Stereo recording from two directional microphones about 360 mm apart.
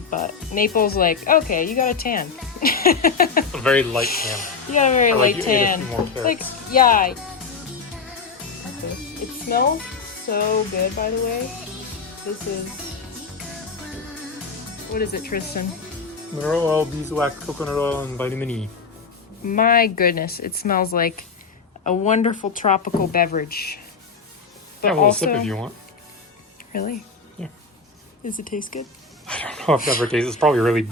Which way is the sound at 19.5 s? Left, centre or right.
Left.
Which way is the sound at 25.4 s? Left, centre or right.
Centre.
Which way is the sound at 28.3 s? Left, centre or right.
Left.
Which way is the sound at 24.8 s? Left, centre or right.
Left.